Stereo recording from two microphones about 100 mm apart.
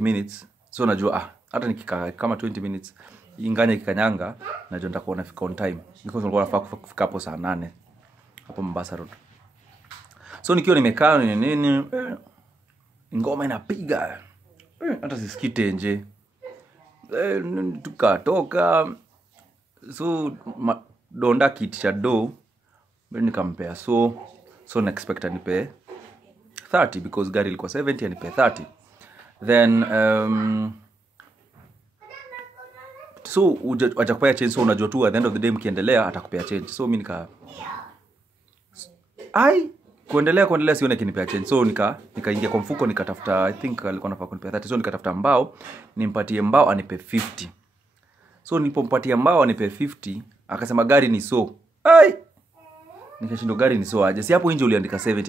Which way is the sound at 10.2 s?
10° right (ahead or behind).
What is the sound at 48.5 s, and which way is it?
Speech, 20° right (ahead or behind).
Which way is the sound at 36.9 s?
20° right (ahead or behind).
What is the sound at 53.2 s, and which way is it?
Speech, 15° right (ahead or behind).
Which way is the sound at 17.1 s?
20° right (ahead or behind).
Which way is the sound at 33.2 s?
15° right (ahead or behind).